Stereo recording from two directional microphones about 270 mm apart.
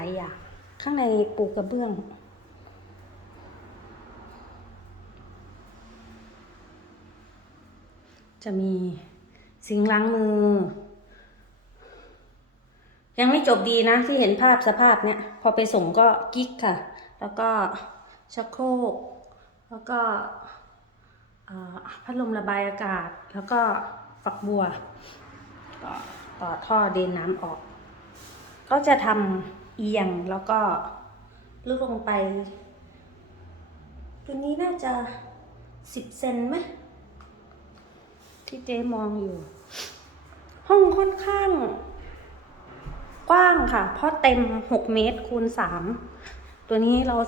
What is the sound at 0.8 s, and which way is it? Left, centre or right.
A woman's voice, centre.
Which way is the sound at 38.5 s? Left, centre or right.
Centre.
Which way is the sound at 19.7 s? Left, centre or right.
Centre.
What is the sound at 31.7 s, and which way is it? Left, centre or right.
A woman's voice, centre.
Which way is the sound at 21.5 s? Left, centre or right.
Centre.